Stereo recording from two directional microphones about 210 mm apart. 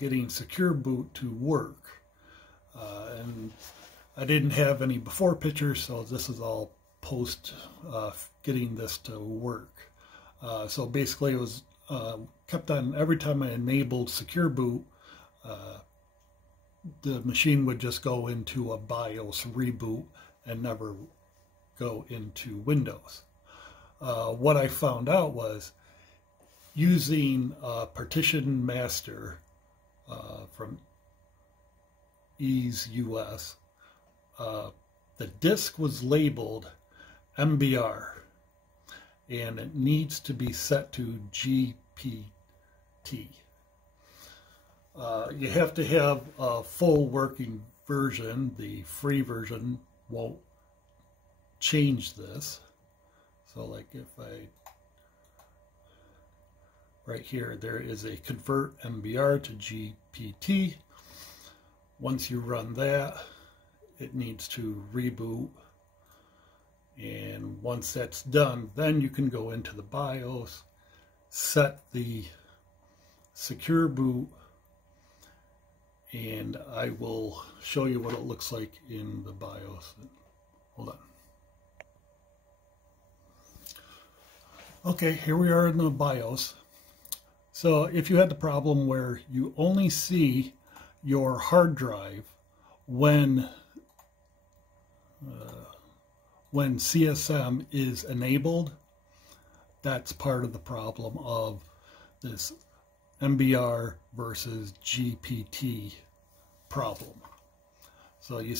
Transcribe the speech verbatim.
getting Secure Boot to work. Uh, and I didn't have any before pictures, so this is all post uh, getting this to work. Uh, so basically it was uh, kept on every time I enabled Secure Boot, uh, the machine would just go into a BIOS reboot and never go into Windows. Uh, what I found out was using uh, Partition Master uh, from Ease U S, uh, the disk was labeled M B R and it needs to be set to G P T. Uh, you have to have a full working version. The free version won't change this. So like if I, right here, there is a convert M B R to G P T. Once you run that, it needs to reboot. And once that's done, then you can go into the BIOS, set the Secure Boot, and I will show you what it looks like in the BIOS. Hold on. Okay, here we are in the BIOS. So if you had the problem where you only see your hard drive when uh, when C S M is enabled, that's part of the problem of this M B R versus G P T problem. So you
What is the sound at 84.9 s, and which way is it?
Speech, 15° left (ahead or behind).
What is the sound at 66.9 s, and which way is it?
Speech, 15° left (ahead or behind).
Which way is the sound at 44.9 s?
20° left (ahead or behind).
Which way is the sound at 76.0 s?
15° left (ahead or behind).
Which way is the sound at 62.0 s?
20° left (ahead or behind).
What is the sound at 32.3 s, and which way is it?
Speech, 20° left (ahead or behind).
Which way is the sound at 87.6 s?
25° left (ahead or behind).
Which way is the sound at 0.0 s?
20° left (ahead or behind).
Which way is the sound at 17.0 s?
25° left (ahead or behind).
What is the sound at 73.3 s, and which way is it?
Speech, 15° left (ahead or behind).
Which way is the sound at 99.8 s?
20° left (ahead or behind).